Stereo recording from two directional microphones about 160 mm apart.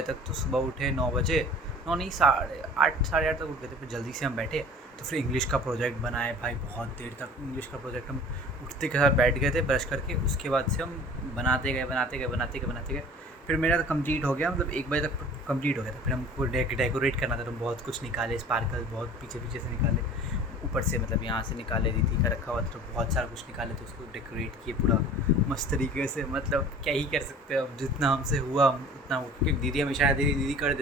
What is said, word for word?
तक तो सुबह उठे नौ बजे, नौ नहीं साढ़े आठ साढ़े आठ तक उठ गए थे। फिर जल्दी से हम बैठे तो फिर इंग्लिश का प्रोजेक्ट बनाए भाई, बहुत देर तक इंग्लिश का प्रोजेक्ट हम उठते के साथ बैठ गए थे ब्रश करके। उसके बाद से हम बनाते गए बनाते गए बनाते गए बनाते गए फिर मेरा तो कंप्लीट हो गया, मतलब एक बजे तक कंप्लीट हो गया था। फिर हमको डेकोरेट करना था तो बहुत कुछ निकाले, स्पार्कल बहुत पीछे पीछे से निकाले, ऊपर से मतलब यहाँ से निकाले, रीति का रखा हुआ था तो बहुत सारा कुछ निकाले, तो उसको डेकोरेट किए पूरा मस्त तरीके से। मतलब क्या ही कर सकते हैं अब, जितना हमसे हुआ उतना, क्योंकि दीदी हमेशा दीदी दीदी कर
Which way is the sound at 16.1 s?
Centre (ahead or behind).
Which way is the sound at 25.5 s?
5° left (ahead or behind).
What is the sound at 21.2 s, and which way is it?
Speech, 30° left (ahead or behind).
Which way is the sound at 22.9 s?
Centre (ahead or behind).